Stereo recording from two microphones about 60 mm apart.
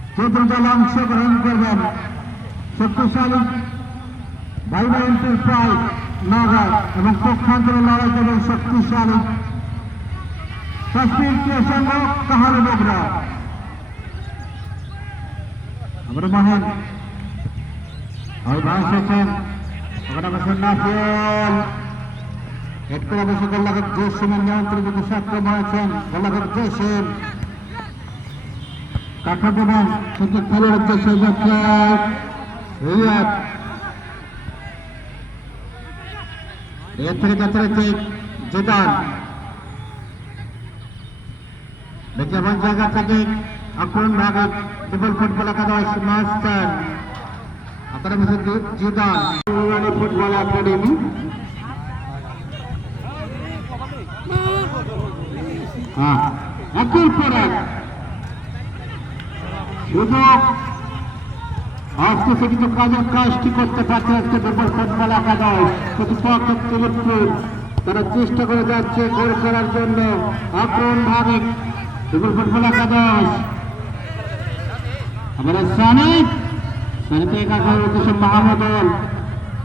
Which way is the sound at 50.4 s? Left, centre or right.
Left.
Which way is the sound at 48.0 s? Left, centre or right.
Left.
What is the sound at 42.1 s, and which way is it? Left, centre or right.
Speech, left.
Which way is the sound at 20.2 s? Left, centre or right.
Left.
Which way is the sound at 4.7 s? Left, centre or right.
Left.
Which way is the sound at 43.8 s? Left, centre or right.
Left.